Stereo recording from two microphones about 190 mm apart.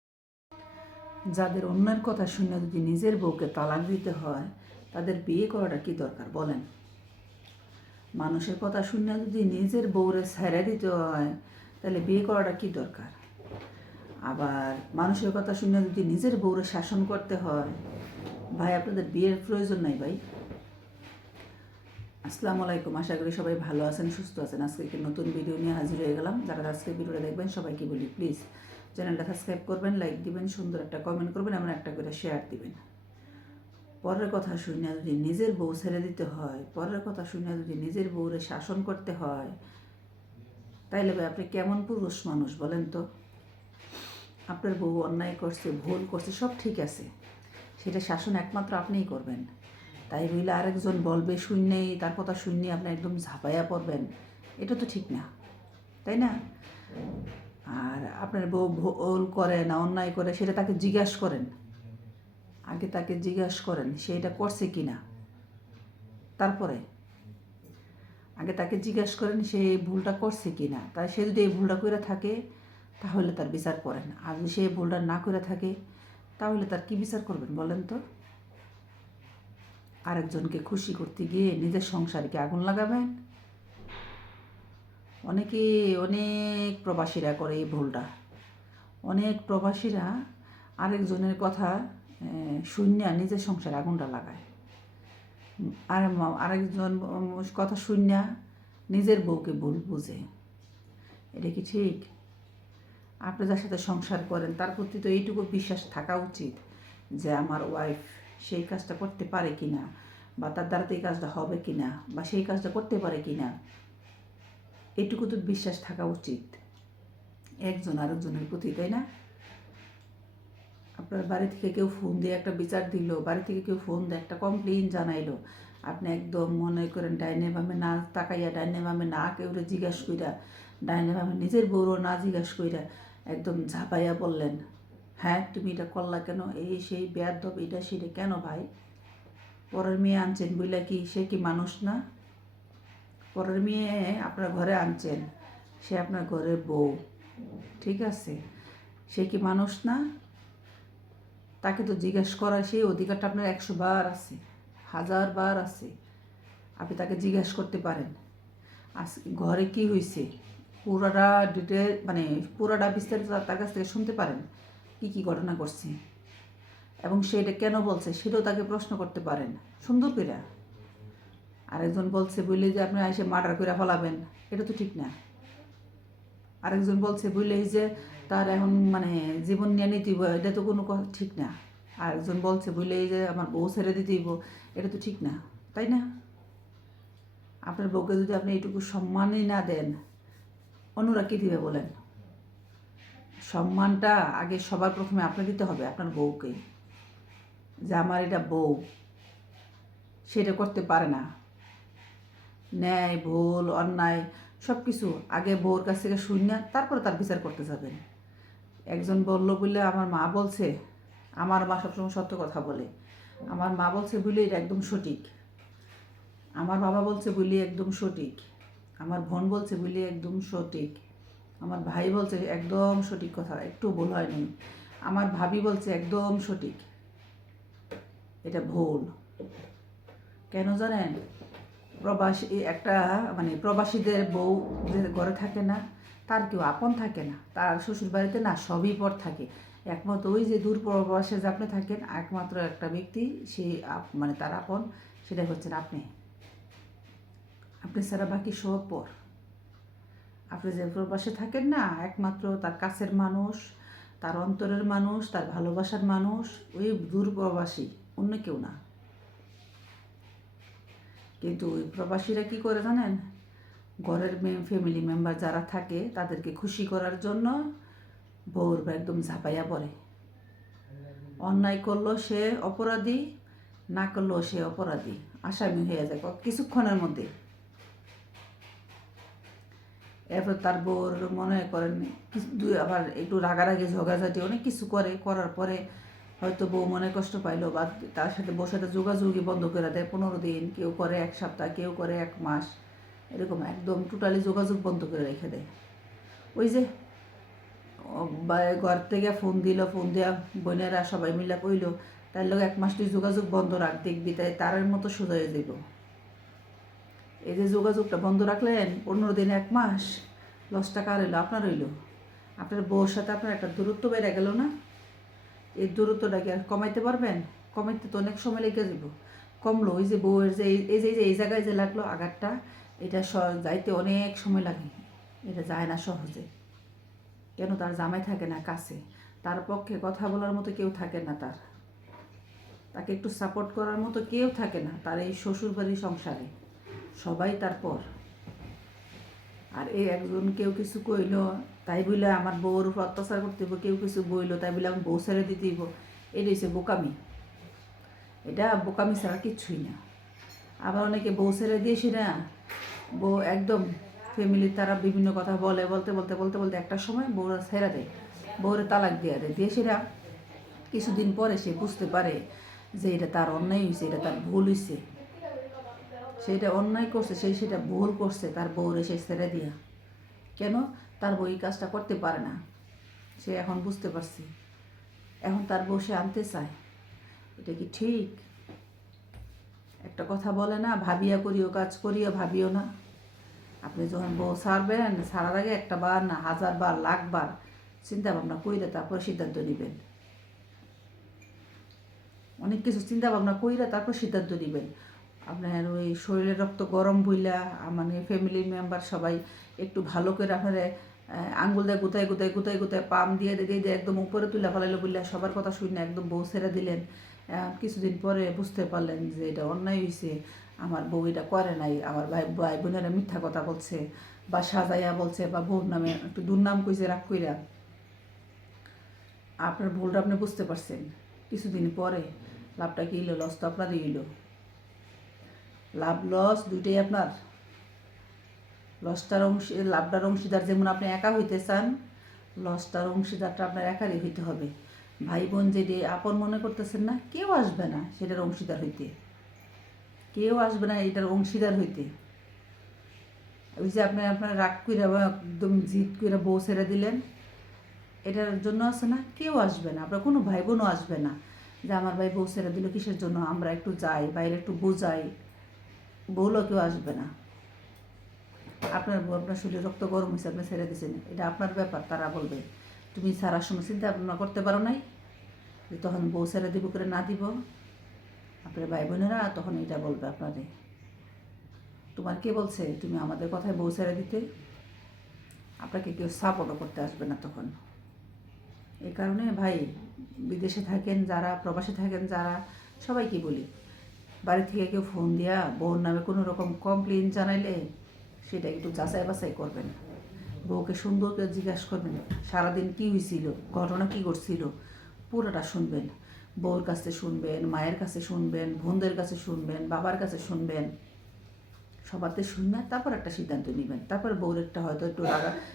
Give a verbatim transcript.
যাদের অন্যের কথা শুনে যদি নিজের বউকে তালাক দিতে হয় তাদের বিয়ে করাটা কি দরকার বলেন? মানুষের কথা শুনে যদি নিজের বউরে ছেড়ে দিতে হয় তাহলে বিয়ে করাটা কি দরকার? আবার মানুষের কথা শুনে যদি নিজের বউরে শাসন করতে হয়, ভাই আপনাদের বিয়ের প্রয়োজন নাই ভাই। আসসালামু আলাইকুম, আশা করি সবাই ভালো আছেন, সুস্থ আছেন। আজকে একটি নতুন ভিডিও নিয়ে হাজির হয়ে গেলাম। যারা আজকে ভিডিওটা দেখবেন সবাইকে বলি প্লিজ চ্যানেলটা সাবস্ক্রাইব করবেন, লাইক দিবেন, সুন্দর একটা কমেন্ট করবেন, এমন একটা করে শেয়ার দিবেন। পরের কথা শুনে যদি নিজের বউ ছেড়ে দিতে হয়, পরের কথা শুনে যদি নিজের বউরে শাসন করতে হয়, তাইলে ভাই আপনি কেমন পুরুষ মানুষ বলেন তো? আপনার বউ অন্যায় করছে, ভুল করছে, সব ঠিক আছে, সেটা শাসন একমাত্র আপনিই করবেন। তাই বইলে আরেকজন বলবে শূন্যেই তার কথা শূন্য আপনি একদম ঝাঁপাইয়া পড়বেন, এটা তো ঠিক না, তাই না? আর আপনার বউ ভুল করে না অন্যায় করে সেটা তাকে জিজ্ঞাসা করেন, আগে তাকে জিজ্ঞাসা করেন সে এটা করছে কি না, তারপরে আগে তাকে জিজ্ঞাসা করেন সে এই ভুলটা করছে কি না। তাই সে যদি এই ভুলটা করে থাকে তাহলে তার বিচার করেন, আর যদি সে ভুলটা না করে থাকে তাহলে তার কি বিচার করবেন বলেন তো? আরেকজনকে খুশি করতে গিয়ে নিজের সংসারকে আগুন লাগাবেন? অনেকে অনেক প্রবাসীরা করে এই ভুলটা। অনেক প্রবাসীরা আরেকজনের কথা শূন্য নিজের সংসারে আগুনটা লাগায়, আর আরেকজন কথা শূন্য নিজের বউকে ভুল বুঝে। এটা কি ঠিক? আপনি যার সাথে সংসার করেন তার প্রতি তো এইটুকু বিশ্বাস থাকা উচিত যে আমার ওয়াইফ সেই কাজটা করতে পারে কি না, বা তার দ্বারাতে এই কাজটা হবে কি না, বা সেই কাজটা করতে পারে কি না, এইটুকু তো বিশ্বাস থাকা উচিত একজন আরেকজনের প্রতি, তাই না? আপনার বাড়ি থেকে কেউ ফোন দিয়ে একটা বিচার দিল, বাড়ি থেকে কেউ ফোন দিয়ে একটা কমপ্লেন জানাইলো, আপনি একদম মনে করেন ডাইনে বামে না তাকাইয়া, ডাইনে বামে না কেউ জিজ্ঞাসা কইরা, ডাইনে বামে নিজের বউরও না জিজ্ঞাসা কইরা একদম ঝাঁপাইয়া বললেন, হ্যাঁ তুমি এটা করলা কেন, এই সেই বেয়াদব এটা সেটা কেন? ভাই পরের মেয়ে আনছেন বইলা কি সে কি মানুষ না? পরের মেয়ে আপনার ঘরে আনছেন, সে আপনার ঘরের বউ, ঠিক আছে, সে কি মানুষ না? তাকে তো জিজ্ঞাসা করার সেই অধিকারটা আপনার একশো বার আছে, হাজার বার আছে, আপনি তাকে জিজ্ঞাসা করতে পারেন আজ ঘরে কি হয়েছে, পুরাটা ডিটেল মানে পুরাটা বিস্তারিত তার কাছ থেকে শুনতে পারেন, কী কী ঘটনা করছে এবং সেটা কেন বলছে সেটাও তাকে প্রশ্ন করতে পারেন সুন্দর করে। আরেকজন বলছে বললে যে আপনি এসে মার্ডার করে ফেলাবেন, এটা তো ঠিক না। আরেকজন বলছে বললেই যে তার এখন মানে জীবন নিয়ে নিতে হইব, এটা তো কোনো কথা ঠিক না। আরেকজন বলছে বললেই যে আমার বউ ছেড়ে দিতে হইব, এটা তো ঠিক না, তাই না? আপনার বউকে যদি আপনি এইটুকু সম্মানই না দেন, অন্যরা কী দিবে বলেন? সম্মানটা আগে সবার প্রথমে আপনি দিতে হবে আপনার বউকে, যে আমার এটা বউ, সেটা করতে পারে না, ন্যায় ভুল অন্যায় সব কিছু আগে বউর কাছ থেকে শুনে তারপরে তার বিচার করতে যাবেন। একজন বললো বললে আমার মা বলছে, আমার মা সবসময় সত্য কথা বলে, আমার মা বলছে বলে এটা একদম সঠিক, আমার বাবা বলছে বলে একদম সঠিক, আমার বোন বলছে বলে একদম সঠিক, আমার ভাই বলছে একদম সঠিক কথা, একটু ভুল হয়নি, আমার ভাবি বলছে একদম সঠিক, এটা ভুল। কেন জানেন? প্রবাসী একটা মানে প্রবাসীদের বউ যে ঘরে থাকে না, তার কেউ আপন থাকে না, তার শ্বশুর বাড়িতে না সবই পর থাকে, একমাত্র ওই যে দূর প্রবাসে যে আপনি থাকেন একমাত্র একটা ব্যক্তি সেই মানে তার আপন, সেটা হচ্ছেন আপনি। আপনি ছাড়া বাকি সব পর। আপনি যে প্রবাসে থাকেন না, একমাত্র তার কাছের মানুষ, তার অন্তরের মানুষ, তার ভালোবাসার মানুষ ওই দূর প্রবাসী, অন্য কেউ না। কিন্তু ওই প্রবাসীরা কী করে জানেন, ঘরের ফ্যামিলি মেম্বার যারা থাকে তাদেরকে খুশি করার জন্য বউর একদম ঝাঁপাইয়া পড়ে। অন্যায় করলো সে অপরাধী, না করলেও সে অপরাধী, আসামি হয়ে যায় কিছুক্ষণের মধ্যে। এরপর তার বউর মনে করেন আবার একটু রাগারাগি ঝগড়াঝাটি অনেক কিছু করে, করার পরে হয়তো বউ মনে কষ্ট পাইলো বা তার সাথে বউর সাথে যোগাযোগই বন্ধ করে দেয় পনেরো দিন, কেউ করে এক সপ্তাহ, কেউ করে এক মাস, এরকম একদম টোটালি যোগাযোগ বন্ধ করে রেখে দেয়। ওই যে ঘর থেকে ফোন দিল, ফোন দেওয়া বোনেরা সবাই মিলে কইল তার লোক এক মাস তুই যোগাযোগ বন্ধ রাখ, দেখবি তাই তার মতো সোজা হয়ে যাইব। এই যে যোগাযোগটা বন্ধ রাখলেন পনেরো দিন এক মাস, লসটা কার হইলো? আপনার হইলো। আপনার বউর সাথে আপনার একটা দূরত্ব বেড়ে গেল না? এই দূরত্বটাকে আর কমাইতে পারবেন? কমাইতে তো অনেক সময় লেগে যাব। কমলো ওই যে বউয়ের যে এই যে এই জায়গায় যে লাগলো আঘাতটা, এটা যাইতে অনেক সময় লাগে, এটা যায় না সহজে। কেন? তার জামাই থাকে না কাছে, তার পক্ষে কথা বলার মতো কেউ থাকে না, তার তাকে একটু সাপোর্ট করার মতো কেউ থাকে না তার এই শ্বশুরবাড়ির সংসারে, সবাই তারপর। আর এই একজন কেউ কিছু কইল তাই বলে আমার বউর উপর অত্যাচার করতে হইব, কেউ কিছু বইলো তাই বলে আমি বউ ছেড়ে দিতে হইব, এটা হচ্ছে বোকামি। এটা বোকামি ছাড়া কিচ্ছুই না। আবার অনেকে বউ ছেড়ে দিয়েছি না, বউ একদম ফ্যামিলির তারা বিভিন্ন কথা বলে, বলতে বলতে বলতে বলতে একটা সময় বউরা ছেড়ে দেয়, বউরে তালাক দিয়ে দেয়। দিয়ে সেটা কিছুদিন পরে সে বুঝতে পারে যে এটা তার অন্যায় হয়েছে, এটা তার ভুল হয়েছে, সেটা অন্যায় করছে, সেই সেটা ভুল করছে তার বউরে সে ছেড়ে দিয়া। কেন? তার বউ এই কাজটা করতে পারে না, সে এখন বুঝতে পারছে। এখন তার বউ সে আনতে চায়, এটা কি ঠিক? একটা কথা বলে না, ভাবিয়া করিও কাজ করিয়া ভাবিও না। আপনি যখন বউ ছাড়বেন, ছাড়ার আগে একটা বার না হাজার বার লাখ বার চিন্তা ভাবনা কইরা তারপর সিদ্ধান্ত নেবেন। অনেক কিছু চিন্তা ভাবনা কইরা তারপর সিদ্ধান্ত নেবেন। আপনার ওই শরীরের রক্ত গরম বইলা মানে ফ্যামিলি মেম্বার সবাই একটু ভালো করে আপনার আঙ্গুল দেয় গুতায় গুতায় গুতায় গুতায় পাম দিয়ে দিয়ে দিয়ে একদম উপরে তুলে ফেলাইলো বললে সবার কথা শুনে একদম বউ ছেড়ে দিলেন। কিছুদিন পরে বুঝতে পারলেন যে এটা অন্যায় হয়েছে, আমার বউ এটা করে নাই, আমার ভাই ভাই বোনেরা মিথ্যা কথা বলছে বা সাজাইয়া বলছে বা বউর নামে একটু দুর্নাম কইছে রাগ কইরা। আপনার ভুলটা আপনি বুঝতে পারছেন, কিছুদিন পরে লাভটা কি হইলো? লস তো আপনারই হইলো। লাভ লস দুইটাই আপনার। লসটার অংশ লাভটার অংশীদার যেমন আপনি একা হইতে চান, লসটার অংশীদারটা আপনার একারই হইতে হবে। ভাই বোন যেটি আপন মনে করতেছেন না, কেউ আসবে না সেটার অংশীদার হইতে, কেউ আসবে না এটার অংশীদার হইতে। ওই যে আপনি আপনার রাগ কইরা একদম জিদ কইরা বউ ছেড়ে দিলেন, এটার জন্য আছে না, কেউ আসবে না, আপনার কোনো ভাই বোনও আসবে না যে আমার ভাই বউ ছেড়ে দিল কিসের জন্য, আমরা একটু যাই বাইরে একটু বোঝাই, বউলো কেউ আসবে না। আপনার বউ আপনার শরীরে রক্ত গরম হয়েছে, আপনি ছেড়ে দিয়েছেন, এটা আপনার ব্যাপার। তারা বলবে তুমি ছাড়ার সময় চিন্তা ভাবনা করতে পারো নাই যে তখন বউ ছেড়ে দিব করে না দিব। আপনার ভাই বোনেরা তখন এটা বলবে আপনাদের, তোমার কে বলছে তুমি আমাদের কথায় বউ ছেড়ে দিতে? আপনাকে কেউ সাপোর্টও করতে আসবে না তখন। এই কারণে ভাই বিদেশে থাকেন যারা, প্রবাসে থাকেন যারা, সবাইকে বলি বাড়ি থেকে কেউ ফোন দিয়া বউর নামে কোনো রকম কমপ্লেন জানাইলে সেটা একটু যাচাই বাছাই করবেন। বউকে সুন্দর করে জিজ্ঞাসা করবেন সারাদিন কী হয়েছিল, ঘটনা কী ঘটছিল, পুরোটা শুনবেন। বউর কাছে শুনবেন, মায়ের কাছে শুনবেন, বোনদের কাছে শুনবেন, বাবার কাছে শুনবেন, সবাতে শুনবেন, তারপর একটা সিদ্ধান্ত নেবেন। তারপর বউর একটা হয়তো একটু রাগা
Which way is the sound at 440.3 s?
15° left (ahead or behind).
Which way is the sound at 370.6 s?
15° left (ahead or behind).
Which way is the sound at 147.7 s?
15° left (ahead or behind).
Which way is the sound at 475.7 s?
15° left (ahead or behind).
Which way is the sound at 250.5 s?
15° left (ahead or behind).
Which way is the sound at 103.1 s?
15° left (ahead or behind).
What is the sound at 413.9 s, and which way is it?
Speech, 15° left (ahead or behind).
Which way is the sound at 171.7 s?
15° left (ahead or behind).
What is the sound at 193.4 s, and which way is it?
Speech, 15° left (ahead or behind).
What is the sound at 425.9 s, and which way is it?
Speech, 15° left (ahead or behind).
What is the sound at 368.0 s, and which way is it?
A woman's voice, 15° left (ahead or behind).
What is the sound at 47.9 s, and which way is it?
Speech, 15° left (ahead or behind).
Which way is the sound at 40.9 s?
10° left (ahead or behind).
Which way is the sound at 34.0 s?
15° left (ahead or behind).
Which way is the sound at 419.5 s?
15° left (ahead or behind).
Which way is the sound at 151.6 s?
15° left (ahead or behind).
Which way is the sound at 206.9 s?
15° left (ahead or behind).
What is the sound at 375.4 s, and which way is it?
A woman's voice, 15° left (ahead or behind).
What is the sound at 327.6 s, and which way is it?
Speech, 15° left (ahead or behind).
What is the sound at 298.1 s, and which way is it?
Speech, 15° left (ahead or behind).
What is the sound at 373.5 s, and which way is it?
A woman's voice, 15° left (ahead or behind).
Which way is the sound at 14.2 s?
15° left (ahead or behind).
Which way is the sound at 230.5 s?
15° left (ahead or behind).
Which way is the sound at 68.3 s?
10° left (ahead or behind).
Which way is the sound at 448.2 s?
15° left (ahead or behind).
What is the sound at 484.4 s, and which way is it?
Speech, 15° left (ahead or behind).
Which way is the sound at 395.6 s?
15° left (ahead or behind).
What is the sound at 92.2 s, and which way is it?
Speech, 15° left (ahead or behind).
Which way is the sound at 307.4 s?
15° left (ahead or behind).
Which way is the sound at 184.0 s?
15° left (ahead or behind).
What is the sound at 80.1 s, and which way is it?
Speech, 15° left (ahead or behind).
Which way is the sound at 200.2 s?
15° left (ahead or behind).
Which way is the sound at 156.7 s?
15° left (ahead or behind).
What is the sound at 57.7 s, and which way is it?
Speech, 15° left (ahead or behind).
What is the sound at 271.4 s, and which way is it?
Speech, 15° left (ahead or behind).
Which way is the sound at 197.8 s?
15° left (ahead or behind).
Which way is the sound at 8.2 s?
15° left (ahead or behind).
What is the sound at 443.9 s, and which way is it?
A woman's voice, 15° left (ahead or behind).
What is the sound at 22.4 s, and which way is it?
Speech, 10° left (ahead or behind).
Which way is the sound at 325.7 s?
15° left (ahead or behind).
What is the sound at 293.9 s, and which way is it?
Speech, 15° left (ahead or behind).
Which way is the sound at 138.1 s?
15° left (ahead or behind).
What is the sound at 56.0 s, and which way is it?
Speech, 15° left (ahead or behind).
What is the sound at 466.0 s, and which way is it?
Speech, 15° left (ahead or behind).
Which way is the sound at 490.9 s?
15° left (ahead or behind).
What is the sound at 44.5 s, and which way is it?
Speech, 15° left (ahead or behind).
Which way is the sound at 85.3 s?
15° left (ahead or behind).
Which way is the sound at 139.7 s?
15° left (ahead or behind).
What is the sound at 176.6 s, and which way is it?
Speech, 15° left (ahead or behind).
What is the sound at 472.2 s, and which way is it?
Speech, 15° left (ahead or behind).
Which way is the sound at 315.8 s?
15° left (ahead or behind).